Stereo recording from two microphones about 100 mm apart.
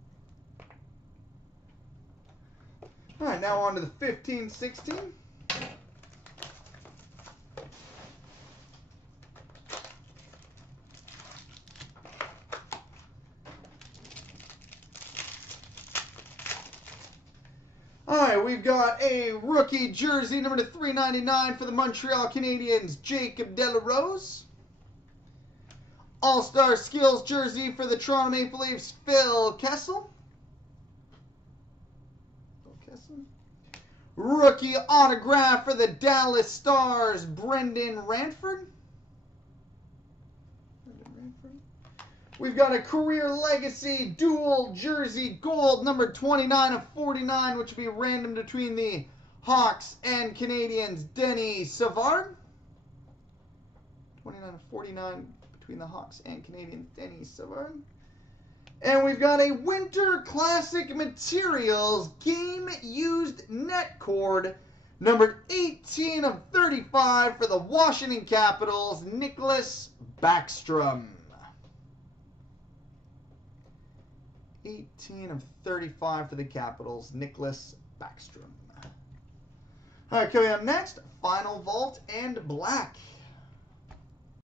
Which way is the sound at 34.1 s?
30° left (ahead or behind).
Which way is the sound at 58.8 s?
30° left (ahead or behind).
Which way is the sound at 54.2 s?
40° left (ahead or behind).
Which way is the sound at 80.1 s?
30° left (ahead or behind).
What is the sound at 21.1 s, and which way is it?
Speech, 40° left (ahead or behind).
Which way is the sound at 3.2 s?
25° left (ahead or behind).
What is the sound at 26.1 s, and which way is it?
Speech, 40° left (ahead or behind).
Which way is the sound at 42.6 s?
30° left (ahead or behind).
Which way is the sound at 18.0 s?
25° left (ahead or behind).